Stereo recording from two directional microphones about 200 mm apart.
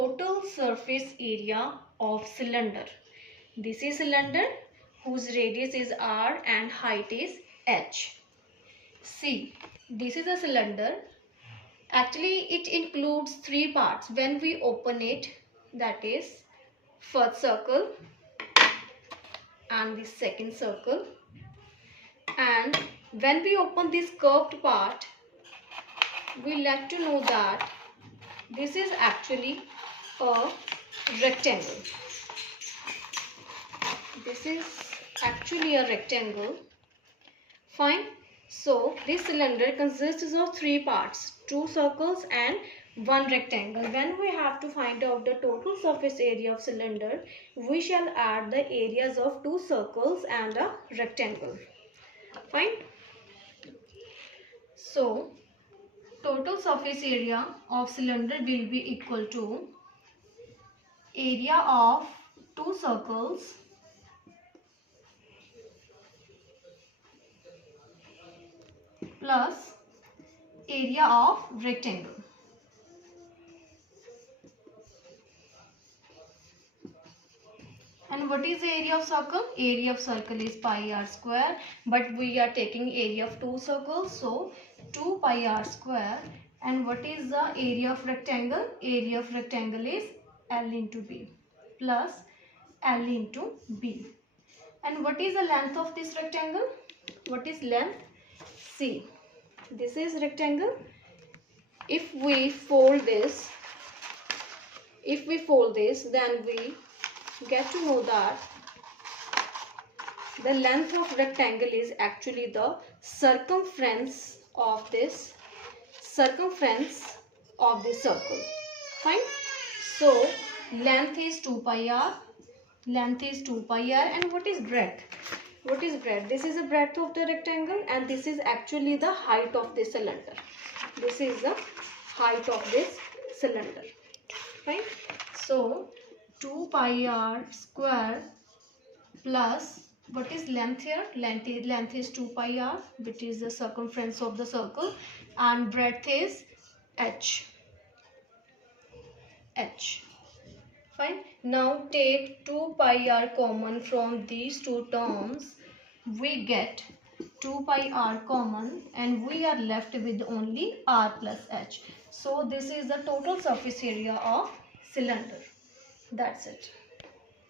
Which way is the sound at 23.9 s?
55° right (ahead or behind).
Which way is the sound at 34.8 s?
10° right (ahead or behind).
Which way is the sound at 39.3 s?
50° right (ahead or behind).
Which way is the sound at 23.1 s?
55° right (ahead or behind).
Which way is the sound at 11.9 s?
55° right (ahead or behind).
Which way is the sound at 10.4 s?
45° right (ahead or behind).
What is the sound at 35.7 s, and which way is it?
A woman's voice, 50° right (ahead or behind).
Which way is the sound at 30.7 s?
25° right (ahead or behind).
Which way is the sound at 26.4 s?
50° right (ahead or behind).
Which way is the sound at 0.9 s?
55° right (ahead or behind).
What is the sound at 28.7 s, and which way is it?
A woman's voice, 55° right (ahead or behind).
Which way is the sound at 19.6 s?
55° right (ahead or behind).